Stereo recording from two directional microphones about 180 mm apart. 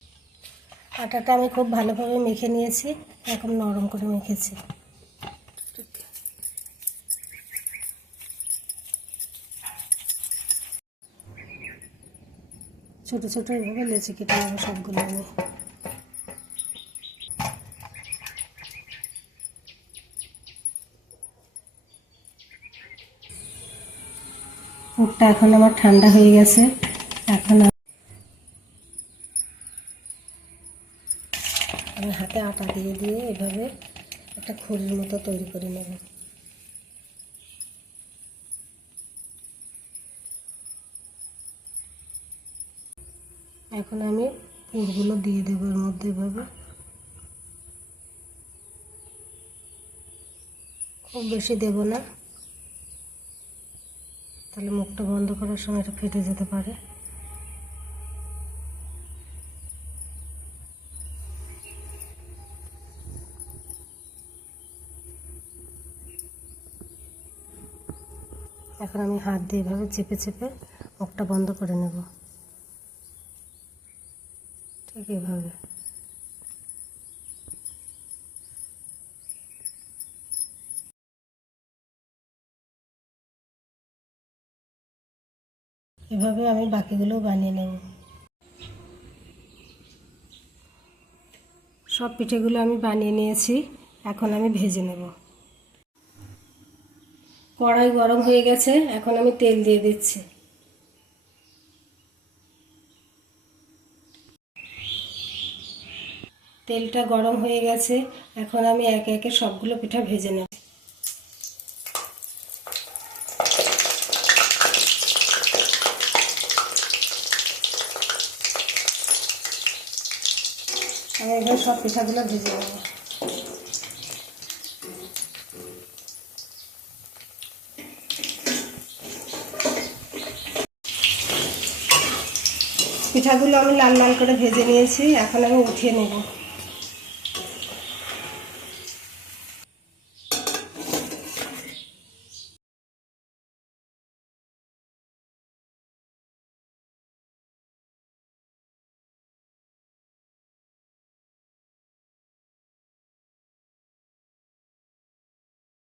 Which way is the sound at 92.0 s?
5° right (ahead or behind).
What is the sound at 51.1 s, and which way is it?
Speech, 15° right (ahead or behind).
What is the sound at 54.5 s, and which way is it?
Speech, 15° right (ahead or behind).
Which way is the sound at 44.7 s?
20° right (ahead or behind).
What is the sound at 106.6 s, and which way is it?
Speech, 35° right (ahead or behind).